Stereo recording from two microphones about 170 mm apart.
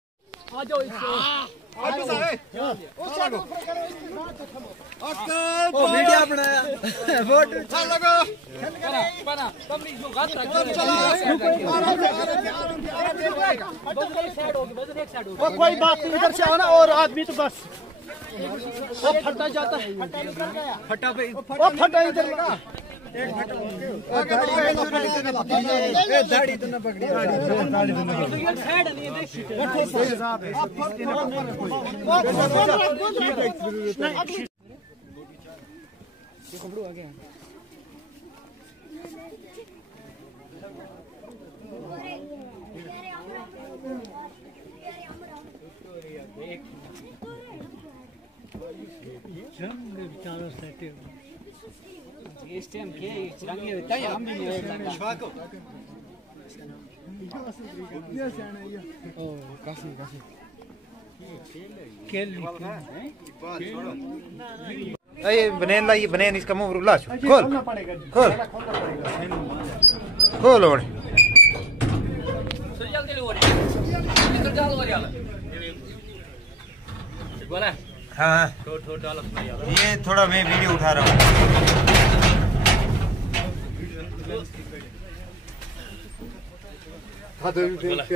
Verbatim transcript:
आ जाओ इसको आज सारे उस साइड ऊपर करो अक्कल ओ वीडियो बनाया फोटो चल लगो बना तुम इसको गात रख चला बस एक साइड होगी बस एक साइड होगी कोई बात नहीं इधर से आओ ना और आदमी तो बस वो फटा जाता है फटा इधर गया फटा पे वो फटा इधर लगा एक फटा ए दाढ़ी तो ना पकड़ी दाढ़ी तो ना पकड़ी एक साइड नहीं है देख कोई हिसाब है ये खबरू आ गया जंग बेचारा सेट इस टाइम के जंग ये बताइए हम भी नहीं शौक ये जाना ये ओ काफी काफी खेल है बात छोड़ो ये बनेन ला ये बनेन इसका मुंह रुला खोल खोल खोल और सर जल्दी लो इधर डाल और यार बोला हाँ थोड़ा थोड़ा डाल अपना यार ये थोड़ा मैं वीडियो उठा रहा हूँ हाँ तो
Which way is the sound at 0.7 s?
20° left (ahead or behind).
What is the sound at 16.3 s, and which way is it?
Speech, 15° right (ahead or behind).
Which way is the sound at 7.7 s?
30° left (ahead or behind).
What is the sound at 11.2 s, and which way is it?
Speech, 65° left (ahead or behind).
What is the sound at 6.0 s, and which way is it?
A man's voice, 65° left (ahead or behind).